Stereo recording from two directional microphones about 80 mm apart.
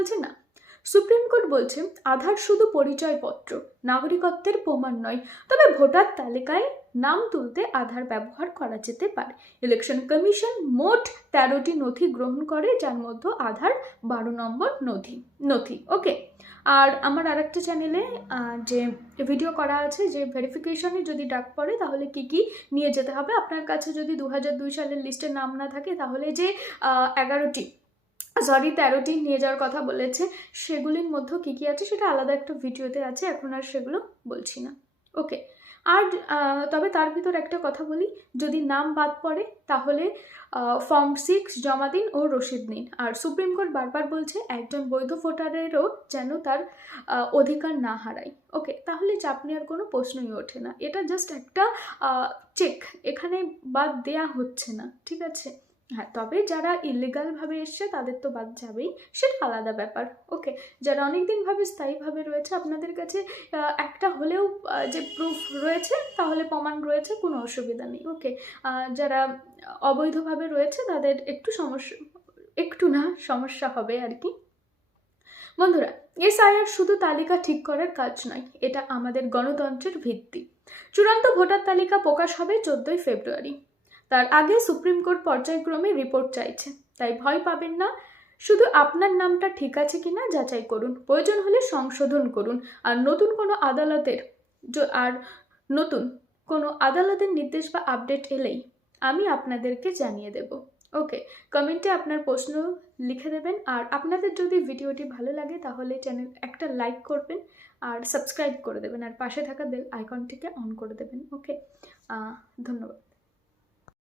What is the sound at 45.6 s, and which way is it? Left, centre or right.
A woman's voice, right.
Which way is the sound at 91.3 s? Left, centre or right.
Right.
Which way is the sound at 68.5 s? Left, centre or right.
Right.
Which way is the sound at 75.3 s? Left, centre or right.
Right.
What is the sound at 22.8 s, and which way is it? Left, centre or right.
A woman's voice, right.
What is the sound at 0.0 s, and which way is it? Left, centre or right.
A woman's voice, right.